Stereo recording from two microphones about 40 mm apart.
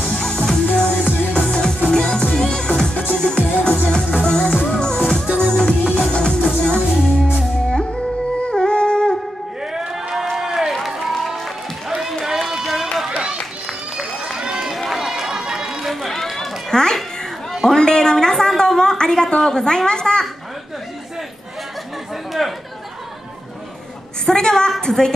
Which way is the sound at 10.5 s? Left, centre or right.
Centre.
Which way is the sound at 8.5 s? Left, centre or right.
Left.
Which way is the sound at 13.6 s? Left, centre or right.
Centre.